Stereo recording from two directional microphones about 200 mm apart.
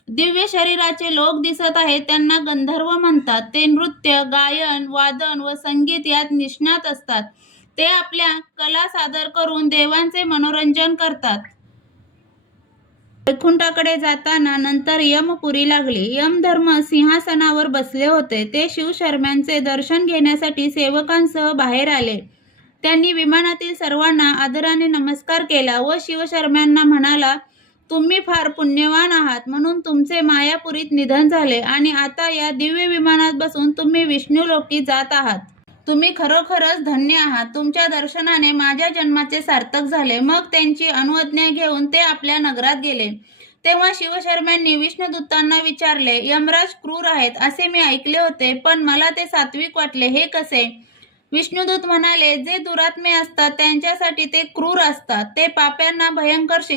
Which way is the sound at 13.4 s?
45° left (ahead or behind).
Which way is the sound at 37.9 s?
50° left (ahead or behind).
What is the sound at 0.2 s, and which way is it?
A woman's voice, 40° left (ahead or behind).